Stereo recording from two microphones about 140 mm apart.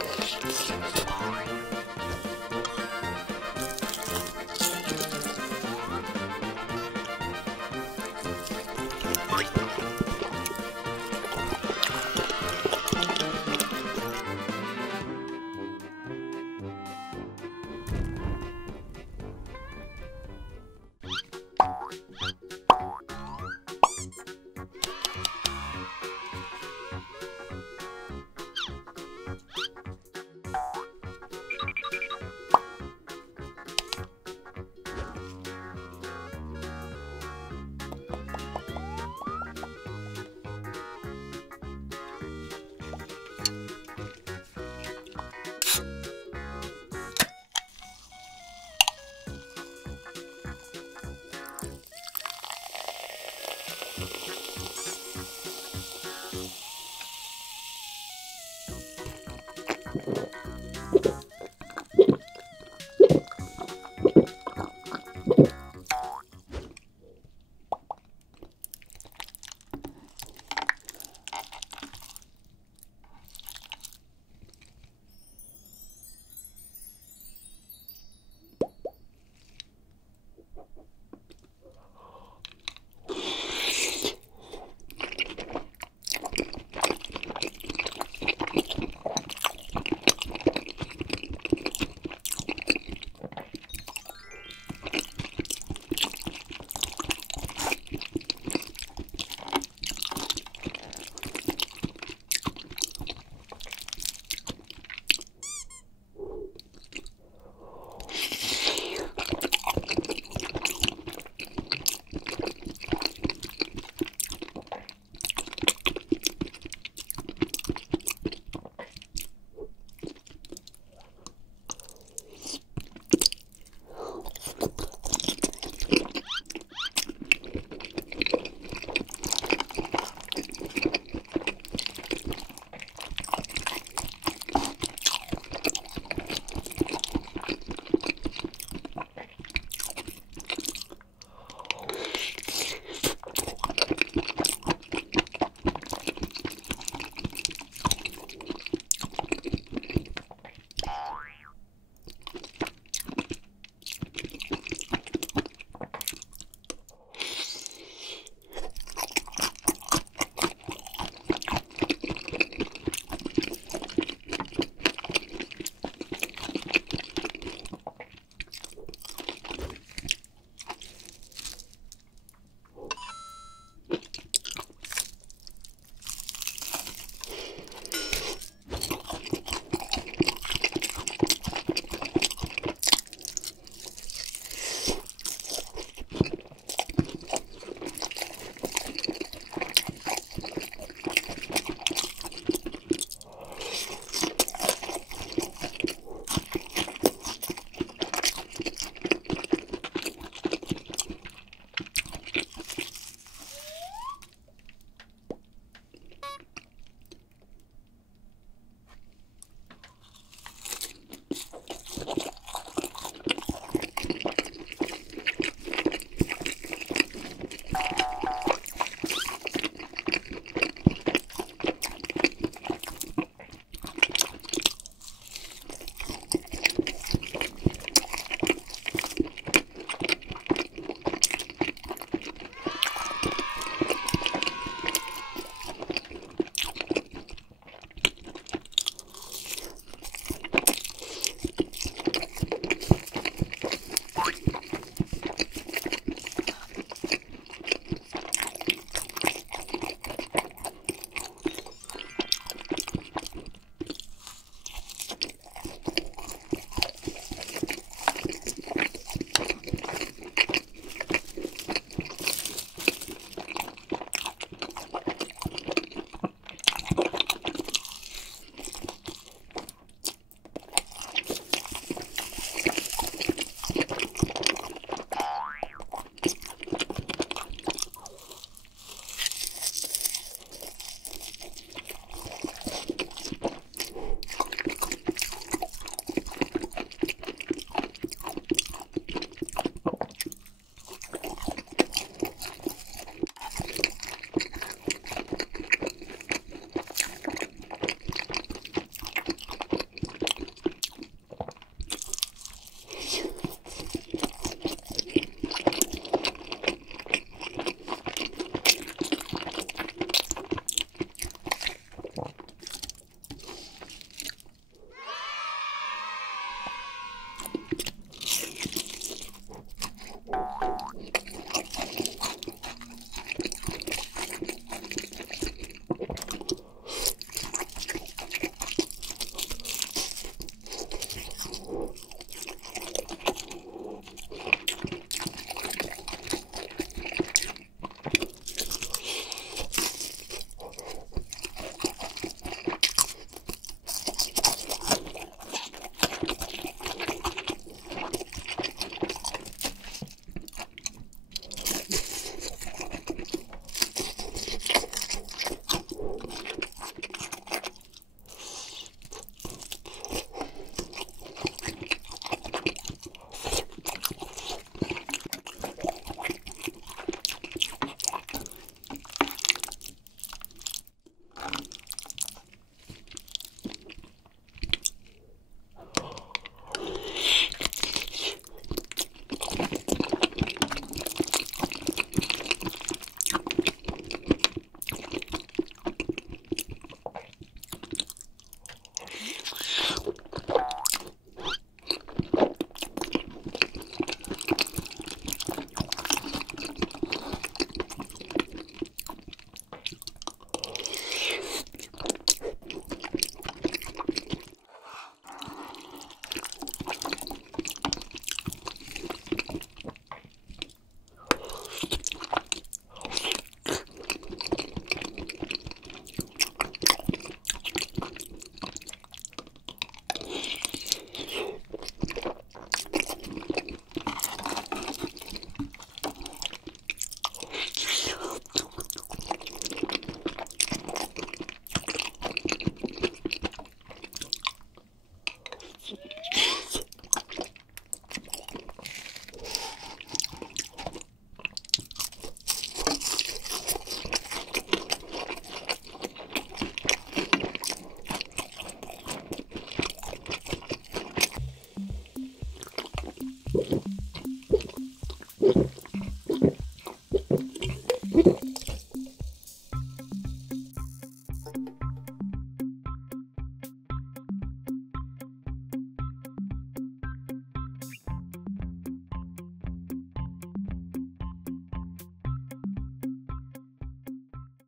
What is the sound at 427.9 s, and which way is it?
Whispering, 5° right (ahead or behind).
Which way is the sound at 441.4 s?
Centre (ahead or behind).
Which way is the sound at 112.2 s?
Centre (ahead or behind).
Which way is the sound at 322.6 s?
90° right.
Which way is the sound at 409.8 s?
5° right (ahead or behind).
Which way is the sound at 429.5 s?
50° right (ahead or behind).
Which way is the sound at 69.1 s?
Centre (ahead or behind).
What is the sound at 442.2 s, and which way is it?
Crunch, 60° right (ahead or behind).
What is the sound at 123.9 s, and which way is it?
Biting, 5° right (ahead or behind).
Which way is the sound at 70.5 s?
Centre (ahead or behind).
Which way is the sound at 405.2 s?
Centre (ahead or behind).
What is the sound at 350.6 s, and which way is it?
Crunch, 90° right.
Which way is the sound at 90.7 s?
Centre (ahead or behind).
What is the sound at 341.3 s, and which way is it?
Crunch, 80° right.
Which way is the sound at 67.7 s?
15° right (ahead or behind).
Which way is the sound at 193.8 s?
25° right (ahead or behind).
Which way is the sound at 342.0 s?
75° right (ahead or behind).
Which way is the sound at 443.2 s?
70° right (ahead or behind).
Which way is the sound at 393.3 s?
5° right (ahead or behind).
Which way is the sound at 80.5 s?
10° right (ahead or behind).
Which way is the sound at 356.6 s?
20° right (ahead or behind).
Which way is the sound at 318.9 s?
Centre (ahead or behind).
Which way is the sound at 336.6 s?
90° right.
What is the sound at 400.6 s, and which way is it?
Whispering, 20° right (ahead or behind).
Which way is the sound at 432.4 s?
5° right (ahead or behind).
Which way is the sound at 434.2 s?
5° right (ahead or behind).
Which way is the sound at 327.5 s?
90° right.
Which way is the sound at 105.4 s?
Centre (ahead or behind).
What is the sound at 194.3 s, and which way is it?
Crunch, 25° right (ahead or behind).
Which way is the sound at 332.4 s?
20° right (ahead or behind).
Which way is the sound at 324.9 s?
90° right.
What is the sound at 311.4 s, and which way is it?
Crunch, 75° right (ahead or behind).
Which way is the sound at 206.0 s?
Centre (ahead or behind).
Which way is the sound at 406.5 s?
15° left (ahead or behind).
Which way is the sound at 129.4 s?
Centre (ahead or behind).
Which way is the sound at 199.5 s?
55° right (ahead or behind).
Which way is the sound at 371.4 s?
Centre (ahead or behind).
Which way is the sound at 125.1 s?
50° right (ahead or behind).